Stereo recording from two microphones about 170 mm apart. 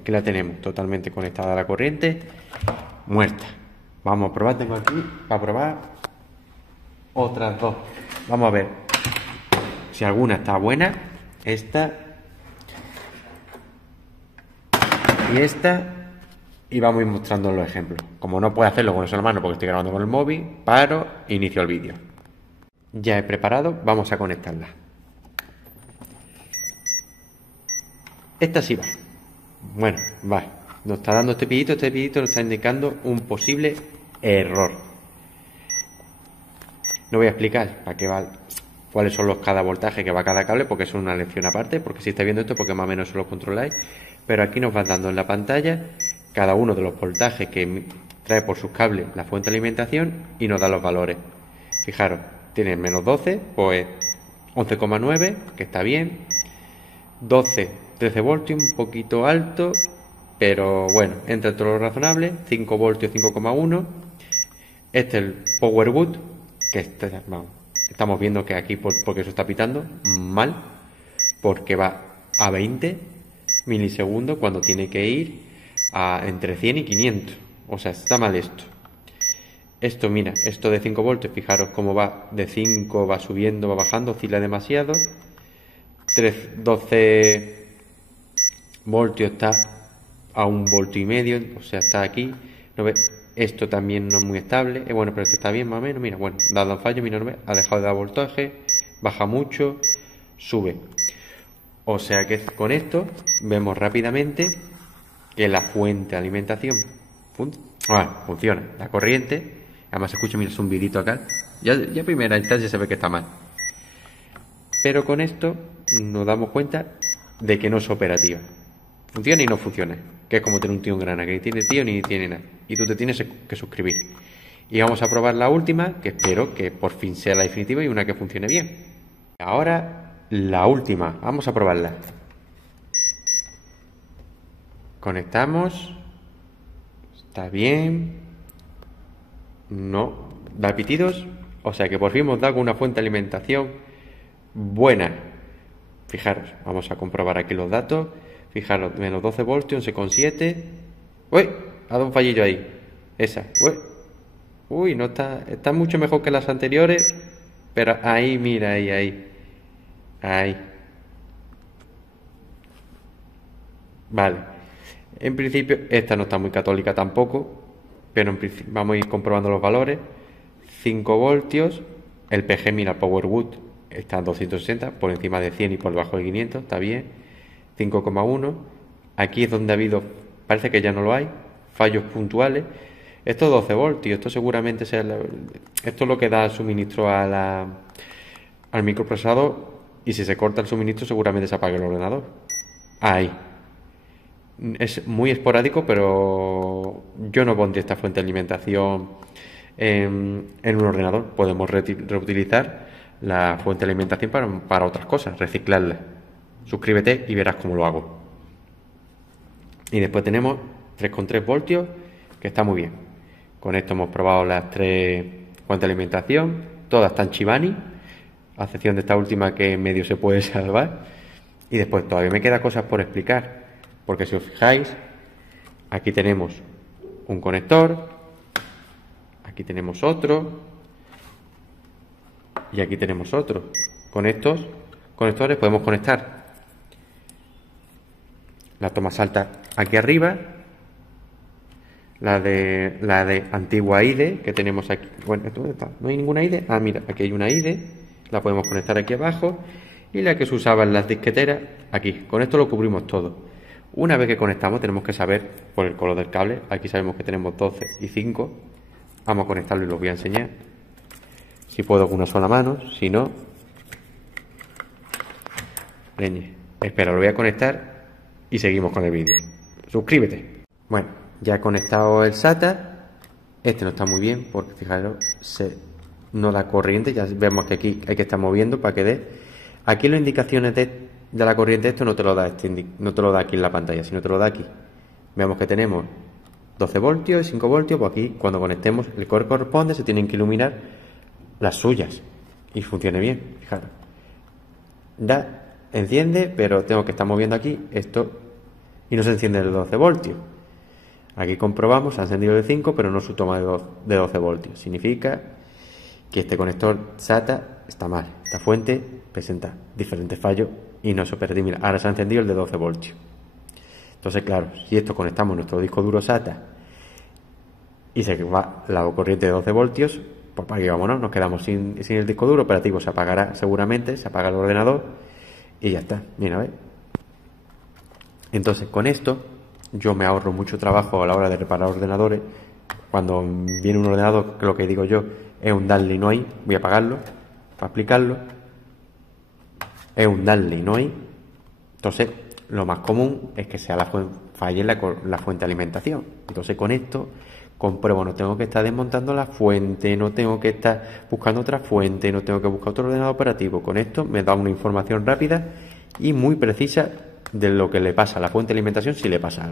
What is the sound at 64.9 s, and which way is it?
Speech, centre (ahead or behind).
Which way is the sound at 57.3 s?
Centre (ahead or behind).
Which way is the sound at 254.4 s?
15° right (ahead or behind).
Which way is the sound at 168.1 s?
10° right (ahead or behind).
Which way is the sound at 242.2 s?
10° right (ahead or behind).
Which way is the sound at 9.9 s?
Centre (ahead or behind).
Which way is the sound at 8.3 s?
10° left (ahead or behind).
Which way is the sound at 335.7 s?
15° left (ahead or behind).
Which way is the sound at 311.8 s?
15° left (ahead or behind).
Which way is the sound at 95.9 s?
5° left (ahead or behind).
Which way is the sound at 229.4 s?
5° right (ahead or behind).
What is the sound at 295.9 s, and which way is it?
A man's voice, 15° left (ahead or behind).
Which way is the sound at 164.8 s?
Centre (ahead or behind).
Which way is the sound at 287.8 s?
15° left (ahead or behind).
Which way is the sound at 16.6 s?
20° left (ahead or behind).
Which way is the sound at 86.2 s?
5° left (ahead or behind).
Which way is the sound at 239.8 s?
15° right (ahead or behind).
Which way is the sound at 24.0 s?
15° right (ahead or behind).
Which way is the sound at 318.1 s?
10° left (ahead or behind).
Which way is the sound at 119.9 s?
Centre (ahead or behind).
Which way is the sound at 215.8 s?
10° right (ahead or behind).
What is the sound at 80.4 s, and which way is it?
Speech, centre (ahead or behind).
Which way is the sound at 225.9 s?
10° right (ahead or behind).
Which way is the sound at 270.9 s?
20° left (ahead or behind).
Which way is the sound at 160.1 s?
Centre (ahead or behind).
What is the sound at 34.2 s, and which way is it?
A man's voice, 10° right (ahead or behind).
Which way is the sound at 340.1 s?
15° left (ahead or behind).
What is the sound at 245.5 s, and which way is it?
Speech, 25° right (ahead or behind).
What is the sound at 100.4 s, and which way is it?
Cash register, centre (ahead or behind).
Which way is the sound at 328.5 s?
10° left (ahead or behind).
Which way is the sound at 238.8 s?
15° right (ahead or behind).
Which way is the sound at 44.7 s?
Centre (ahead or behind).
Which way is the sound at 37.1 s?
Centre (ahead or behind).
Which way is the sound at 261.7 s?
10° left (ahead or behind).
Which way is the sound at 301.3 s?
15° left (ahead or behind).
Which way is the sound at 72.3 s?
Centre (ahead or behind).